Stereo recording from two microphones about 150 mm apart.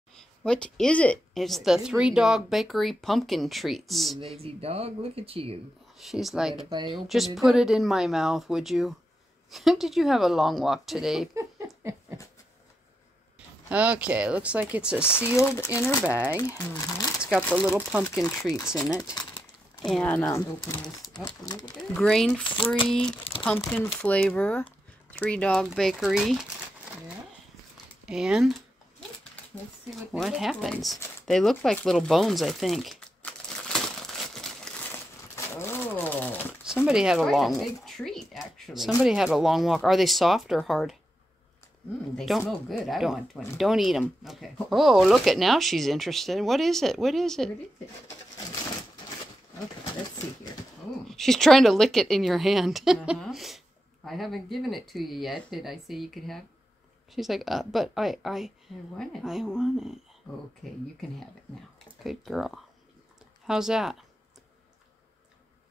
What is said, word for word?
What is it? It's what the Three it, Dog Bakery pumpkin treats. You lazy dog, look at you. She's like, just put it in my mouth, would you? Did you have a long walk today? Okay, looks like it's a sealed inner bag. Mm-hmm. It's got the little pumpkin treats in it. And um, open this up a little bit. Grain-free pumpkin flavor. Three Dog Bakery. Yeah. And let's see what, what happens. Like. They look like little bones, I think. Oh. Somebody had a long... a big treat, actually. Somebody had a long walk. Are they soft or hard? Mm, they don't, smell good. I don't, want one. Don't eat them. Okay. Oh, look at now. She's interested. What is it? What is it? What is it? Okay, okay let's see here. Oh. She's trying to lick it in your hand. uh-huh. I haven't given it to you yet. Did I say you could have? She's like, uh, but I, I, I want it. I want it. Okay, you can have it now. Good girl. How's that?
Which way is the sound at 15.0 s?
15° left (ahead or behind).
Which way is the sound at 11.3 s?
20° right (ahead or behind).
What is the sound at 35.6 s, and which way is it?
Sewing machine, 15° left (ahead or behind).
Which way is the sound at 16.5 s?
25° left (ahead or behind).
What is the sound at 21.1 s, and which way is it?
Speech, 25° left (ahead or behind).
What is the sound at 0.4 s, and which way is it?
A woman's voice, 5° left (ahead or behind).